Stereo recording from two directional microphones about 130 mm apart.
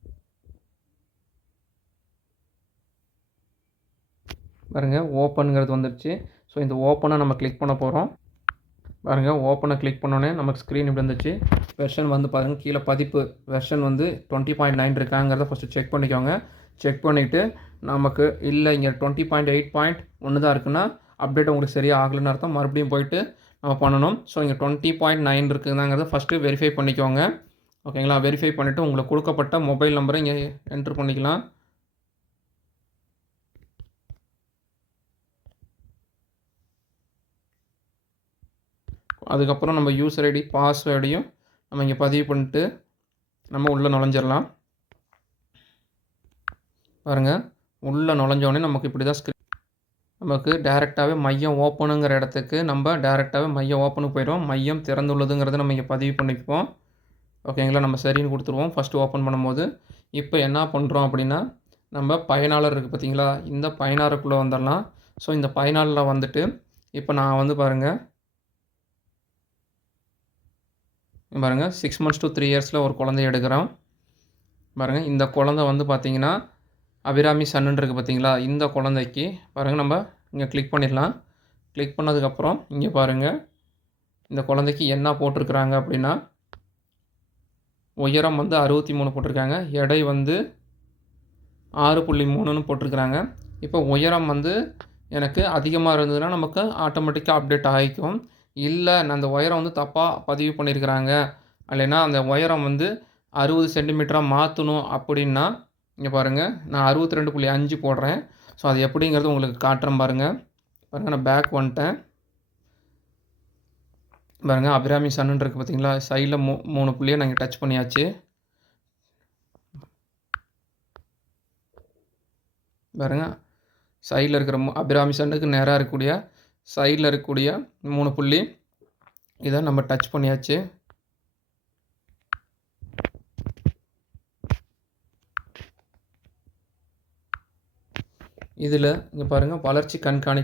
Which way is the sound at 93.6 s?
20° left (ahead or behind).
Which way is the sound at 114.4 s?
10° left (ahead or behind).